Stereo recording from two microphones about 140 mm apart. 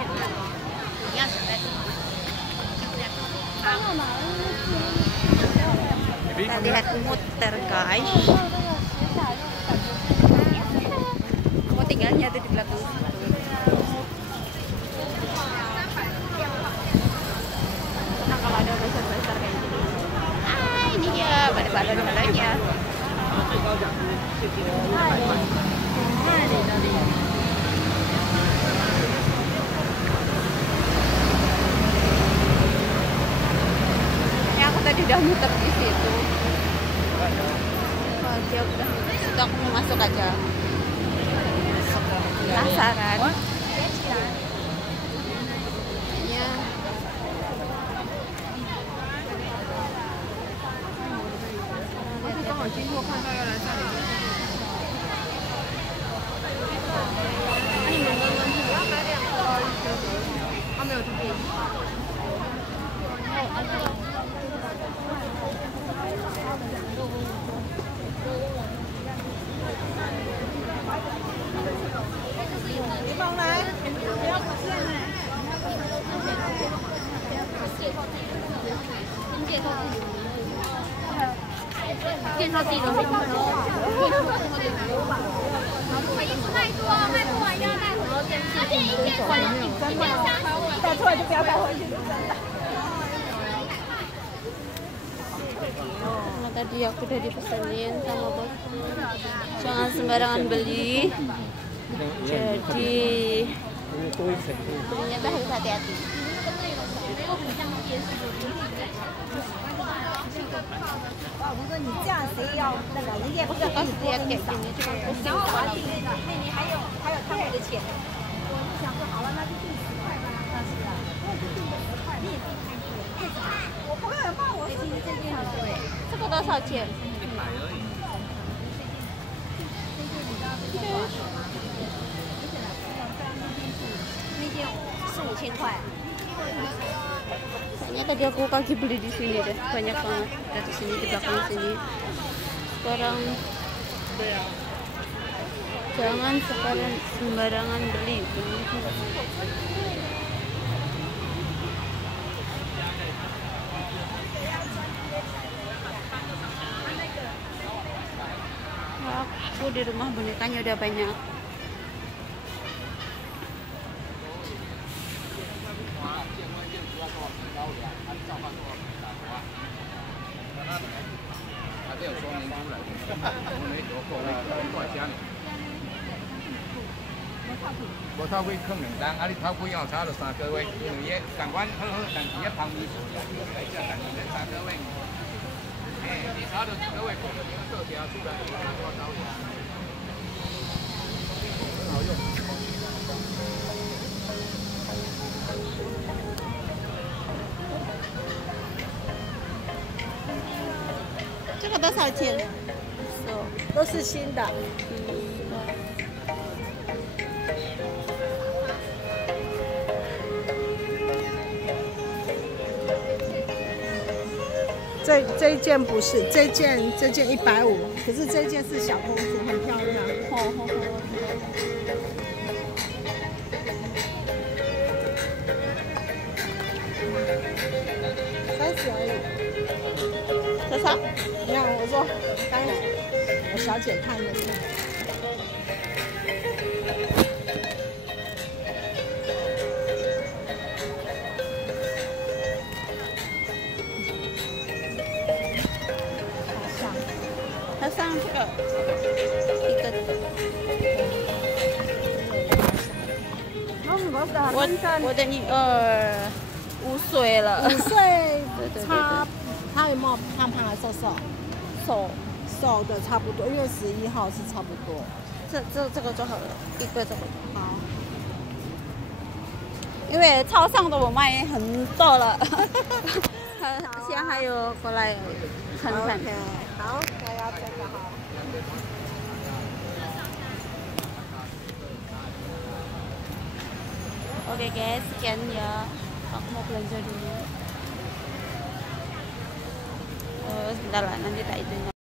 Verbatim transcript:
Kita lihat muter guys. Kamu tinggalnya tuh di belakang. Nah kalau ada besar-besar kayak gini. Ah ini dia balon-balonnya. Yang aku tadi udah muter di situ. Oh, dia udah muter situ, aku mau masuk aja. Penasaran. Kayaknya tadi aku udah dipesenin sama bos, jangan sembarangan beli, jadi belinya tuh harus hati-hati. Aku suka lihat kayak gini, cuma pusing kepala.这个多少钱？一百而已。那件是五千块。Kayaknya tadi aku kaki beli di sini deh, banyak banget dari sini di belakang sini. Sekarang jangan sekarang sembarangan beli. Aku di rumah bonekanya udah banyak.我头尾放两单，啊你头尾要差就三个月，因为也但阮好好，但是一旁边做来只但是三个月。哎，你差就一个月，可能你做条出来，多少钱？很好用。这个多少钱？都是新的。这这一件不是，这件这件一百五，可是这件是小公主，很漂亮。好好好。三十而已。多少？你看，我说，刚才我小姐看的是。上这个一个，我我的女儿五岁了，五岁差，她有没有胖胖还是瘦瘦？瘦瘦的差不多，因为十一号是差不多。这这这个就好了，一个这个好。因为超上的我卖很多了，现在还有过来看看。好，那要这个好。Oke guys, sekian ya. Aku mau belanja dulu. Oh, sebentar lah, nanti tak itu.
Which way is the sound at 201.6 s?
65° right (ahead or behind).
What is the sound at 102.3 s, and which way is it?
Speech, 15° left (ahead or behind).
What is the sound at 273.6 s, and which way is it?
Speech, 15° left (ahead or behind).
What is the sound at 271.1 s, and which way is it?
Speech, 10° left (ahead or behind).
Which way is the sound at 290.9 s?
5° left (ahead or behind).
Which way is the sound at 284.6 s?
5° left (ahead or behind).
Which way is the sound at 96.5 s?
25° left (ahead or behind).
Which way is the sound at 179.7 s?
15° left (ahead or behind).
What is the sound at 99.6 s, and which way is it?
A woman's voice, 5° left (ahead or behind).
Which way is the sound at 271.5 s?
25° left (ahead or behind).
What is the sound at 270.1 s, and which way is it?
Speech, 20° right (ahead or behind).